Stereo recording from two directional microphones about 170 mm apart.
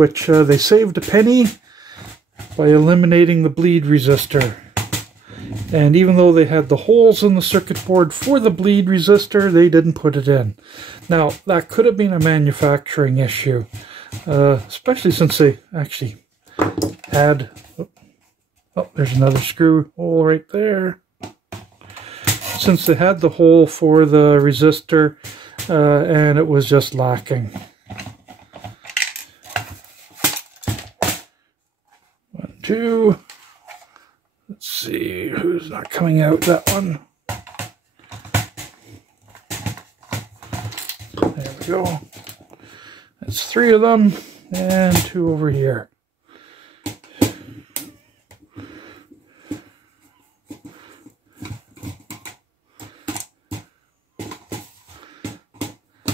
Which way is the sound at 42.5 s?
25° right (ahead or behind).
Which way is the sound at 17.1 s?
25° right (ahead or behind).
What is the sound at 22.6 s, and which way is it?
Speech, 40° right (ahead or behind).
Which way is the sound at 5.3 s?
40° right (ahead or behind).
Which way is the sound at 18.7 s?
25° right (ahead or behind).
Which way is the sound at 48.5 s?
25° right (ahead or behind).